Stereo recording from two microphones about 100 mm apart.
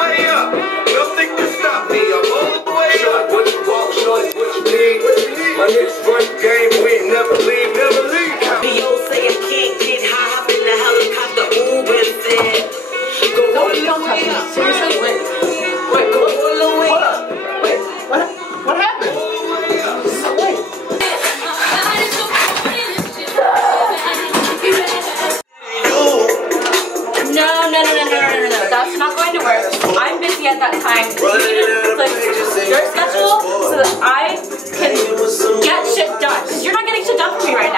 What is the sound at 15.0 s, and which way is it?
Music, 30° left (ahead or behind).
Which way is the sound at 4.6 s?
Centre (ahead or behind).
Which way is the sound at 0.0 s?
25° left (ahead or behind).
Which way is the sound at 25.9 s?
5° left (ahead or behind).